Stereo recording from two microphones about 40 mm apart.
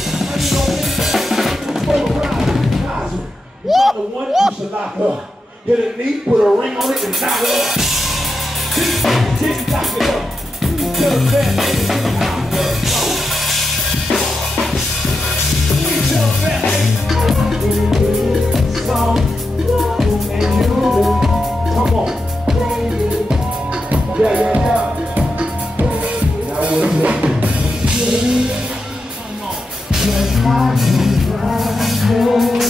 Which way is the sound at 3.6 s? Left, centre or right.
Centre.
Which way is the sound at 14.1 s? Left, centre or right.
Centre.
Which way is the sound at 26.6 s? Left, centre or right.
Right.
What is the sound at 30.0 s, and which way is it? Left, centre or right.
Music, centre.